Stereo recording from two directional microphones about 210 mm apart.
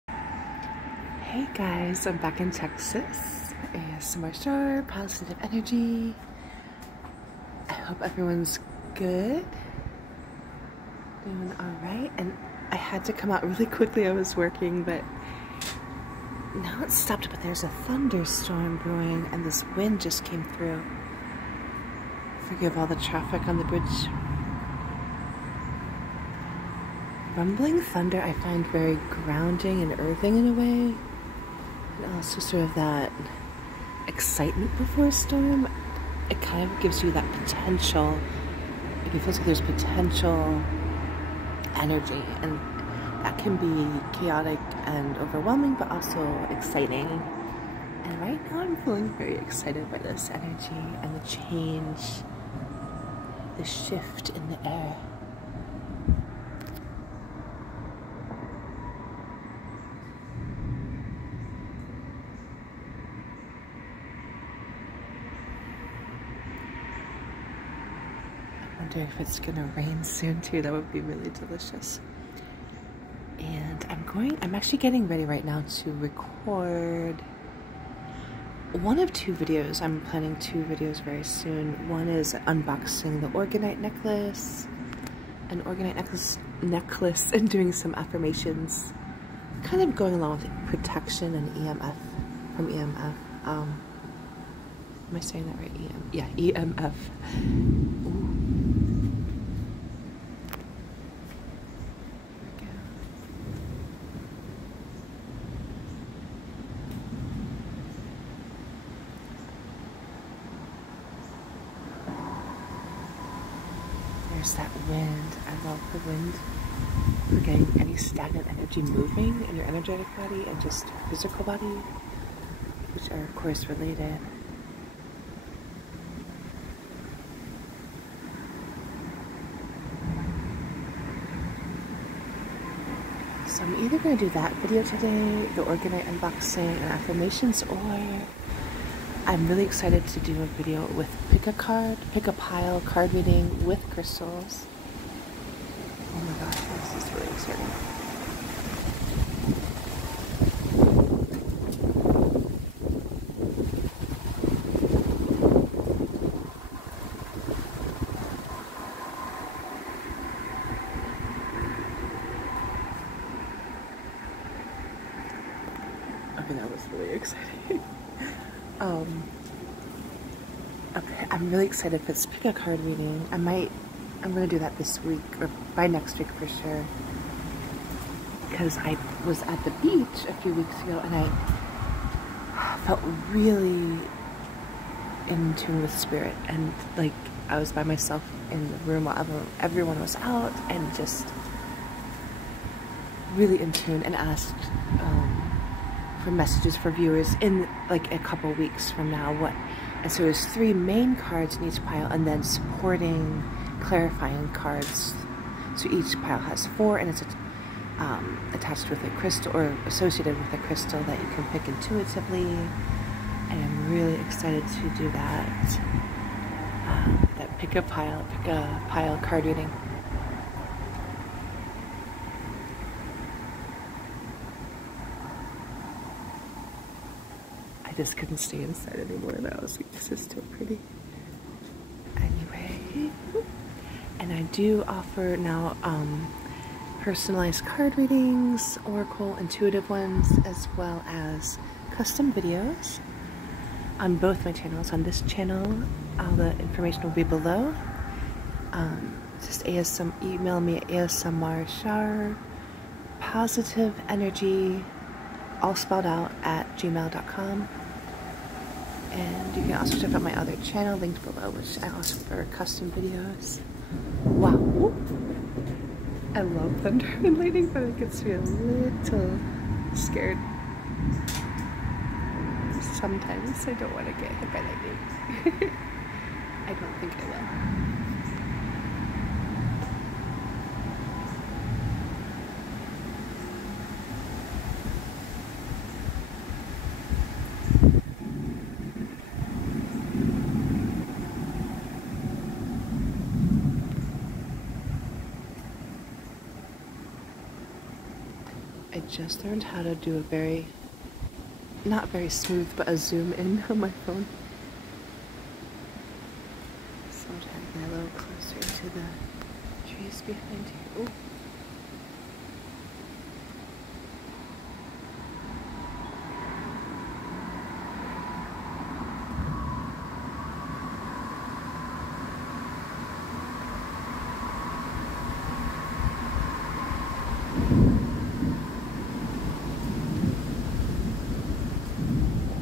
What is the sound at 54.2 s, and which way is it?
Speech, 20° left (ahead or behind).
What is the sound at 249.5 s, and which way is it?
Speech, centre (ahead or behind).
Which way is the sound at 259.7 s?
5° right (ahead or behind).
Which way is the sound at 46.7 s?
25° left (ahead or behind).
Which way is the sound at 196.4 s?
15° left (ahead or behind).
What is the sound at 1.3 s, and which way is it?
Speech, centre (ahead or behind).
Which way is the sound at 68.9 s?
20° right (ahead or behind).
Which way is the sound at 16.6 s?
Centre (ahead or behind).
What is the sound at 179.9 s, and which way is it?
Speech, 20° left (ahead or behind).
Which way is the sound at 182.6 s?
15° left (ahead or behind).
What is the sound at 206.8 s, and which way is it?
Speech, 5° right (ahead or behind).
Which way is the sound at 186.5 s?
5° left (ahead or behind).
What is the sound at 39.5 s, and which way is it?
Speech, 20° right (ahead or behind).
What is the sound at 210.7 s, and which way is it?
Speech, 15° right (ahead or behind).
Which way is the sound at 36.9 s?
25° right (ahead or behind).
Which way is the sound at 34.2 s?
Centre (ahead or behind).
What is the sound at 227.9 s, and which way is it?
Speech, 10° left (ahead or behind).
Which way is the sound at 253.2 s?
5° right (ahead or behind).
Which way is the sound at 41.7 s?
20° right (ahead or behind).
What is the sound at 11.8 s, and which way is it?
Speech, 10° left (ahead or behind).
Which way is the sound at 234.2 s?
Centre (ahead or behind).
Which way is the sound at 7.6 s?
5° right (ahead or behind).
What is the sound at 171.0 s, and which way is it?
Speech, 15° right (ahead or behind).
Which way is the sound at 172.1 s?
25° right (ahead or behind).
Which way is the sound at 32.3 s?
20° left (ahead or behind).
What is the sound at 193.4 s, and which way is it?
Speech, 15° left (ahead or behind).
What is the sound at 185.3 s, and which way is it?
Speech, 15° left (ahead or behind).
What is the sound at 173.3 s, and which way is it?
Speech, 10° right (ahead or behind).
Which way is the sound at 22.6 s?
10° left (ahead or behind).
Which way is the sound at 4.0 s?
Centre (ahead or behind).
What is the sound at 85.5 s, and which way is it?
Speech, 5° left (ahead or behind).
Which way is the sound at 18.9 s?
20° right (ahead or behind).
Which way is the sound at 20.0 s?
Centre (ahead or behind).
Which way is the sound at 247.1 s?
5° right (ahead or behind).